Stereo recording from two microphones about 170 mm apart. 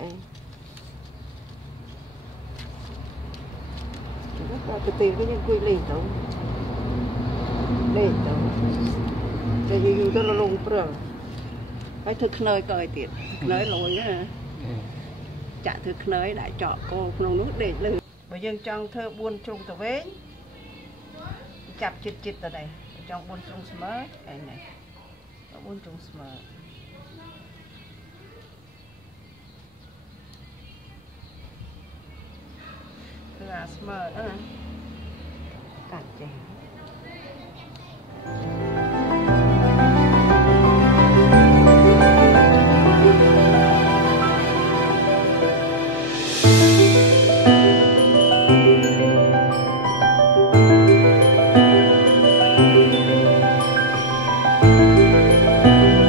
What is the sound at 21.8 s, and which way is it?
A woman's voice, 5° left (ahead or behind).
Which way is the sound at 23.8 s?
Centre (ahead or behind).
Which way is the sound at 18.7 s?
Centre (ahead or behind).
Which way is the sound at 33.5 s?
5° left (ahead or behind).